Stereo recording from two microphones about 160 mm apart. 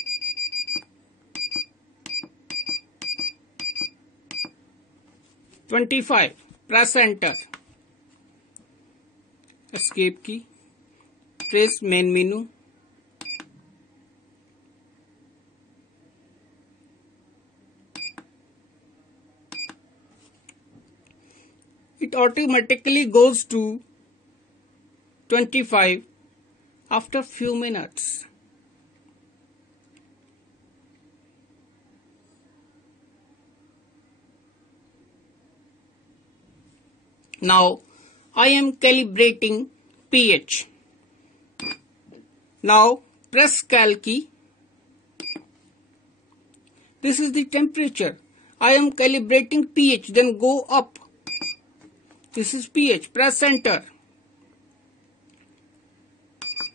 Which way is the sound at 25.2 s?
55° left (ahead or behind).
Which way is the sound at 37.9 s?
50° left (ahead or behind).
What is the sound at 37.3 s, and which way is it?
Speech, 55° left (ahead or behind).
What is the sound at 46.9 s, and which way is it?
A woman's voice, 45° left (ahead or behind).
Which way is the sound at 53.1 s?
40° left (ahead or behind).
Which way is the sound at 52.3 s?
50° left (ahead or behind).